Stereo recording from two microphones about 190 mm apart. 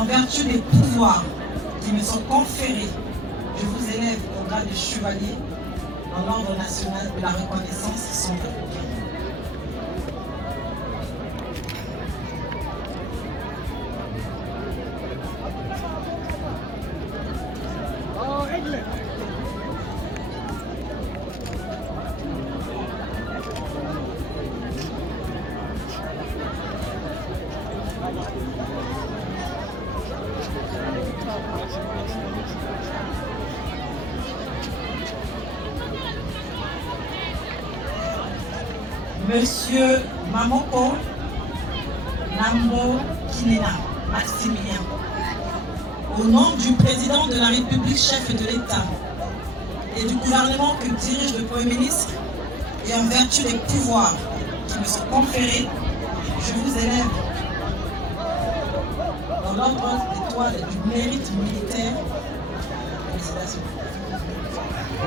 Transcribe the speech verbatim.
En vertu des pouvoirs qui me sont conférés, je vous élève au grade de chevalier dans l'ordre national de la reconnaissance centrafricaine. Monsieur Mamoko Nambo Kinena Maximilien, au nom du président de la République, chef de l'État, et du gouvernement que dirige le Premier ministre, et en vertu des pouvoirs qui me sont conférés, je vous élève dans l'ordre d'étoile du mérite militaire. Félicitations.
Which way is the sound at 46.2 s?
60° right (ahead or behind).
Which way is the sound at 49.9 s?
60° right (ahead or behind).